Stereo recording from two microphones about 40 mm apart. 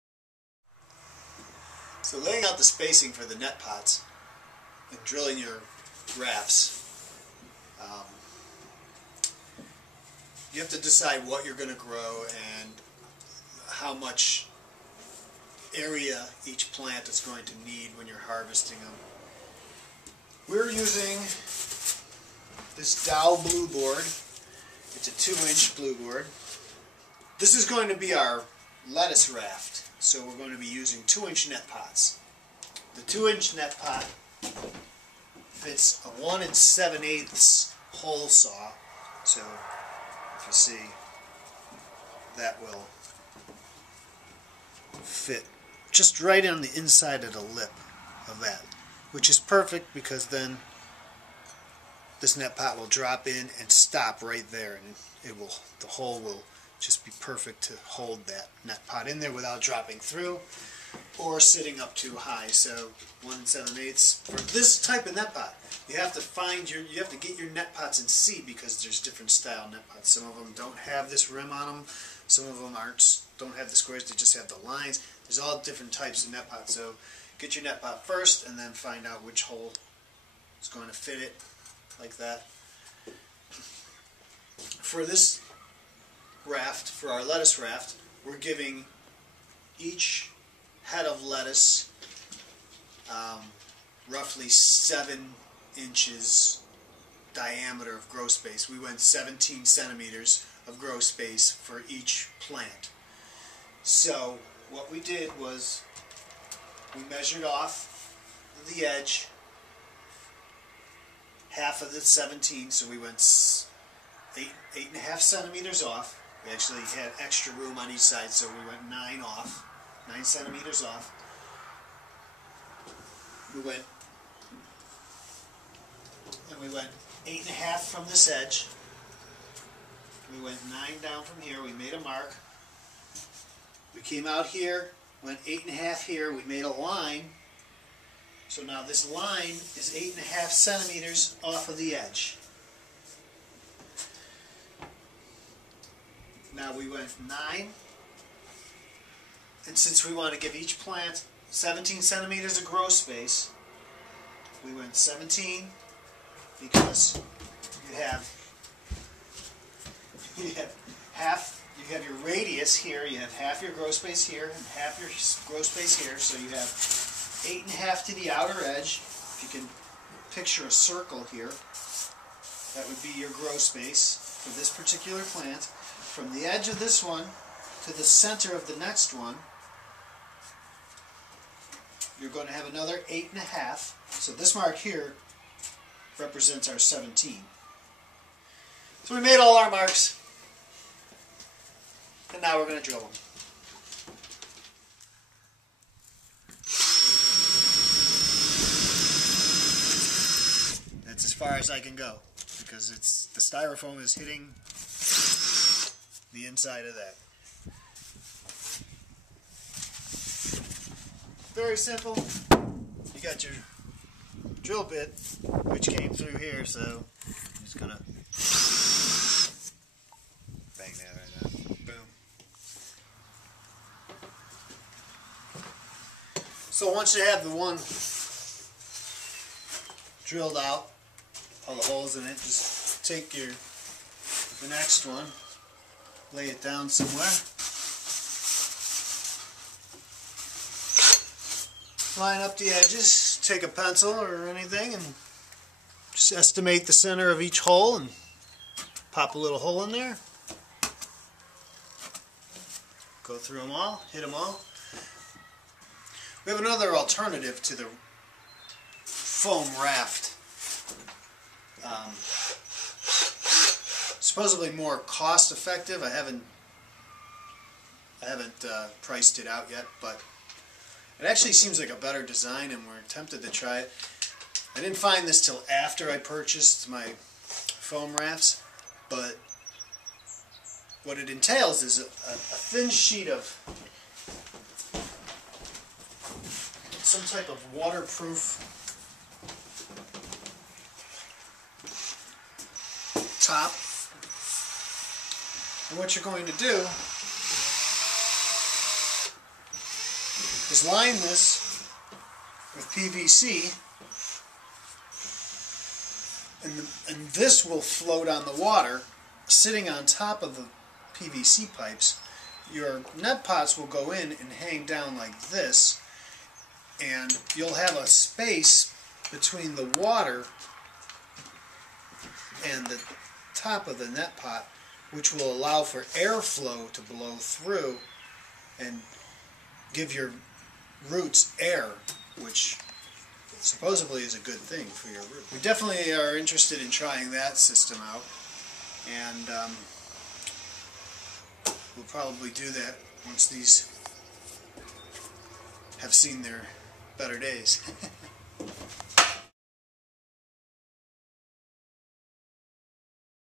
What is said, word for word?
So laying out the spacing for the net pots and drilling your rafts, um, you have to decide what you're going to grow and how much area each plant is going to need when you're harvesting them. We're using this Dow Blue Board. It's a two inch blue board. This is going to be our lettuce raft, so we're going to be using two inch net pots. The two inch net pot fits a one and seven eighths hole saw, so if you see, that will fit just right on the inside of the lip of that, which is perfect because then this net pot will drop in and stop right there, and it will, the hole will just be perfect to hold that net pot in there without dropping through or sitting up too high. So one and seven eighths for this type of net pot. You have to find your, you have to get your net pots in seed because there's different style net pots. Some of them don't have this rim on them. Some of them aren't, don't have the squares. They just have the lines. There's all different types of net pots. So get your net pot first, and then find out which hole is going to fit it, like that. For this raft, for our lettuce raft, we're giving each head of lettuce um, roughly seven inches diameter of grow space. We went seventeen centimeters of grow space for each plant. So what we did was we measured off the edge half of the seventeen, so we went eight, eight and a half centimeters off. We actually had extra room on each side, so we went nine off, nine centimeters off. We went, and we went eight and a half from this edge. We went nine down from here. We made a mark. We came out here, went eight and a half here. We made a line. So now this line is eight and a half centimeters off of the edge. Now we went nine, and since we want to give each plant seventeen centimeters of grow space, we went seventeen because you have you have half. You have your radius here. You have half your grow space here and half your grow space here. So you have eight and a half to the outer edge. If you can picture a circle here, that would be your grow space for this particular plant. From the edge of this one to the center of the next one, you're going to have another eight and a half. So this mark here represents our seventeen. So we made all our marks, and now we're going to drill them. That's as far as I can go, because it's the styrofoam is hitting the inside of that. Very simple. You got your drill bit, which came through here, so I'm just gonna bang that right now. Boom. So once you have the one drilled out, all the holes in it, just take your the next one, lay it down somewhere, line up the edges, take a pencil or anything and just estimate the center of each hole and pop a little hole in there. Go through them all, hit them all. We have another alternative to the foam raft. Um, supposedly more cost effective. I haven't I haven't uh, priced it out yet, but it actually seems like a better design, and we're tempted to try it. I didn't find this till after I purchased my foam rafts, but what it entails is a, a, a thin sheet of some type of waterproof top, and what you're going to do is line this with P V C, and, the, and this will float on the water sitting on top of the P V C pipes. Your net pots will go in and hang down like this, and you'll have a space between the water and the top of the net pot, which will allow for airflow to blow through and give your roots air, which supposedly is a good thing for your roots. We definitely are interested in trying that system out, and um, we'll probably do that once these have seen their better days.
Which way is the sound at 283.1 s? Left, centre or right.
Right.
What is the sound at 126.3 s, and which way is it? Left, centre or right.
Speech, centre.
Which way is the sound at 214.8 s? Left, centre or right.
Centre.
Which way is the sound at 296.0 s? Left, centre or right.
Centre.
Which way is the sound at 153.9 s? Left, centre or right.
Centre.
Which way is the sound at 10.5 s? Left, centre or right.
Centre.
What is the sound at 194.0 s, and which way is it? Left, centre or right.
Pigeon, centre.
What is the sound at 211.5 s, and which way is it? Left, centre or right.
Speech, centre.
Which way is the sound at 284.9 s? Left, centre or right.
Centre.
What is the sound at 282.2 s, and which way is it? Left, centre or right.
Speech, right.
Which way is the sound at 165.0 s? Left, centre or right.
Centre.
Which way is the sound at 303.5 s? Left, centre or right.
Right.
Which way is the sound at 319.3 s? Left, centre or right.
Centre.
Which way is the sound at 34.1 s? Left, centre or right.
Centre.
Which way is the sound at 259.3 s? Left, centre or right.
Centre.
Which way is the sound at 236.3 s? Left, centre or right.
Centre.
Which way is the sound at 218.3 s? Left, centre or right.
Centre.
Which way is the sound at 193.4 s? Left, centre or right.
Centre.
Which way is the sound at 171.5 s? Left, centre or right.
Centre.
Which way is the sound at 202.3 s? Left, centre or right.
Centre.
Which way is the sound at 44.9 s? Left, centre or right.
Centre.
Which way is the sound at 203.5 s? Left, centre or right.
Centre.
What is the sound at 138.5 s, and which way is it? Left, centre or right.
Speech, centre.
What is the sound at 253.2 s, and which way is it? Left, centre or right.
Speech, centre.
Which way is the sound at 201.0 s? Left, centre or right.
Left.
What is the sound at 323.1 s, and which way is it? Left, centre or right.
Speech, centre.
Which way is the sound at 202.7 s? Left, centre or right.
Left.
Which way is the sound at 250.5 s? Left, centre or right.
Right.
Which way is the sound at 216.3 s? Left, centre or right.
Left.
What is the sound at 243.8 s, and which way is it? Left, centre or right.
Speech, centre.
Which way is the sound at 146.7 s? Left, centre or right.
Centre.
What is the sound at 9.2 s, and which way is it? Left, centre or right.
Tick-tock, centre.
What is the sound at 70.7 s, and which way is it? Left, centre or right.
Speech, centre.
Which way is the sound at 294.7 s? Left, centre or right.
Centre.